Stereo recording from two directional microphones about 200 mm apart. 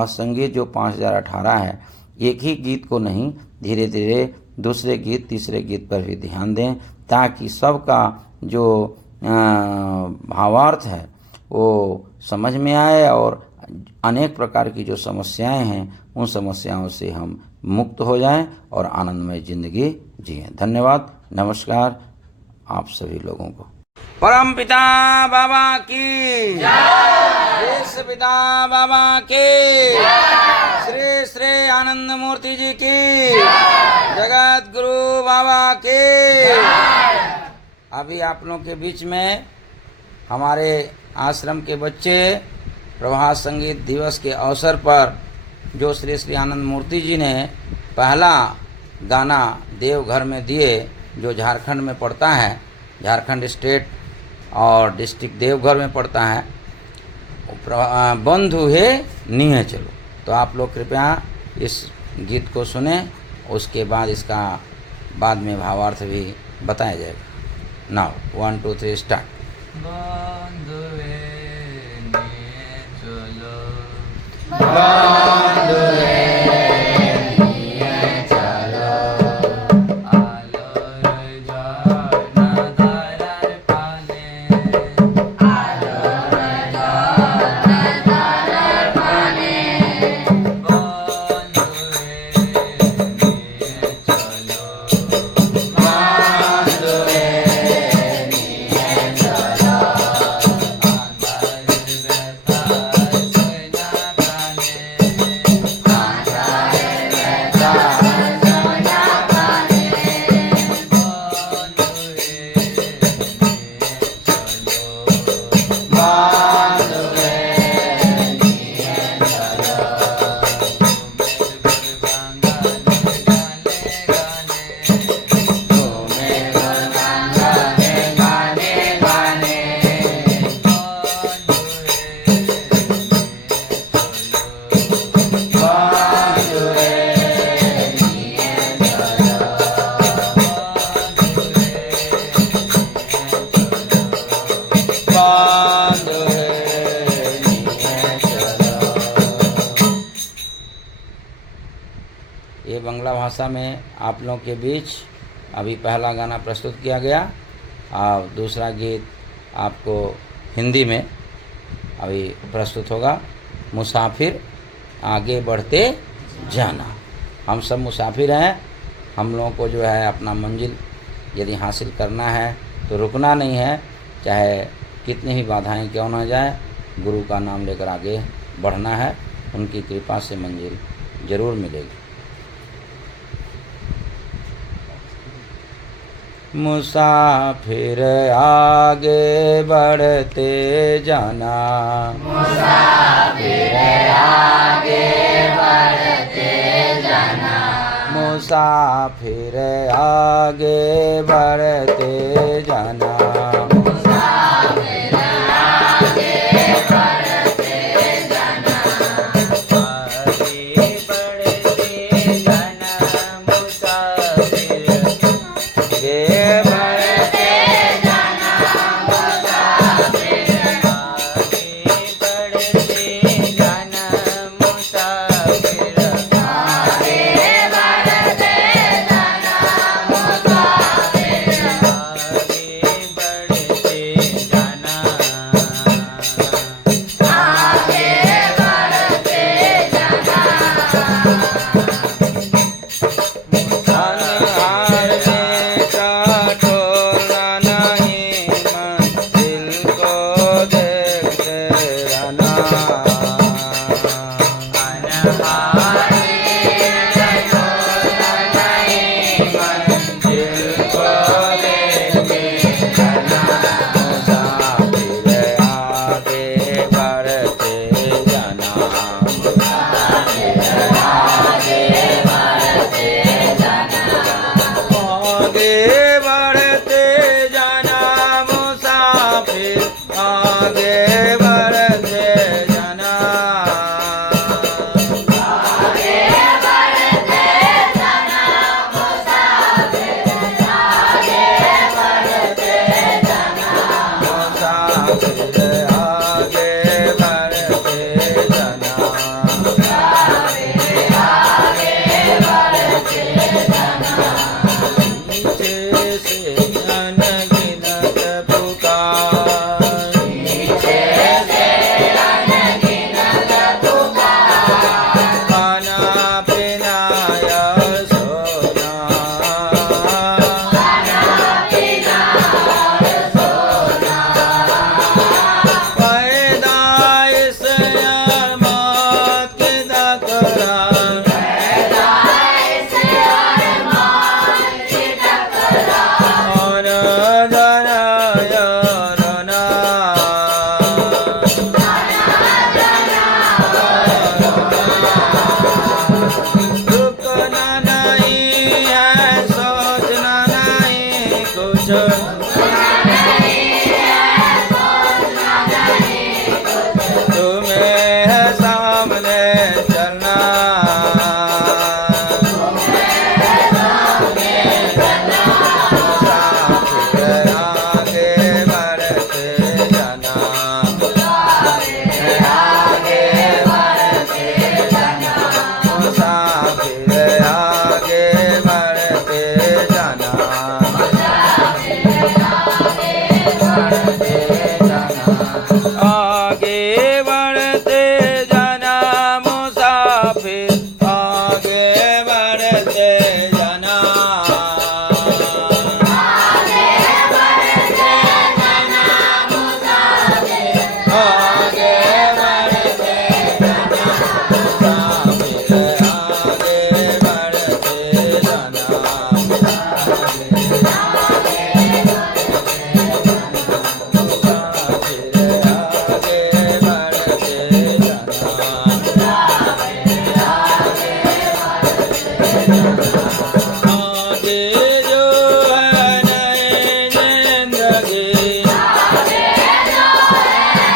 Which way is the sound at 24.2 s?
Centre (ahead or behind).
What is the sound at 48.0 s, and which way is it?
Speech, 20° left (ahead or behind).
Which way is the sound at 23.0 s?
35° left (ahead or behind).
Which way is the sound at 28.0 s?
20° left (ahead or behind).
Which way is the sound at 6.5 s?
10° left (ahead or behind).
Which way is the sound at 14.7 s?
15° left (ahead or behind).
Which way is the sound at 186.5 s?
25° left (ahead or behind).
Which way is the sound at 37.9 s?
15° left (ahead or behind).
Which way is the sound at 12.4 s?
40° left (ahead or behind).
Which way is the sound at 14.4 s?
35° left (ahead or behind).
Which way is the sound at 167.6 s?
25° left (ahead or behind).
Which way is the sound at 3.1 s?
15° left (ahead or behind).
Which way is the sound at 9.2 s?
35° left (ahead or behind).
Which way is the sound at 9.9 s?
15° left (ahead or behind).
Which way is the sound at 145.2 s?
25° left (ahead or behind).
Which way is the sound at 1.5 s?
35° left (ahead or behind).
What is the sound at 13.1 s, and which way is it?
Speech, 15° left (ahead or behind).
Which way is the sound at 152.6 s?
25° left (ahead or behind).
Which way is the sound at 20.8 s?
40° left (ahead or behind).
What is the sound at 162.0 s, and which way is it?
Speech, 25° left (ahead or behind).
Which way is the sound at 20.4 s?
35° left (ahead or behind).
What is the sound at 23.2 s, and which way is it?
Speech, 15° left (ahead or behind).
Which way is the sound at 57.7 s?
20° left (ahead or behind).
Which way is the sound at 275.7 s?
15° right (ahead or behind).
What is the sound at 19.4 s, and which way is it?
Speech, 15° left (ahead or behind).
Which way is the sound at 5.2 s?
15° left (ahead or behind).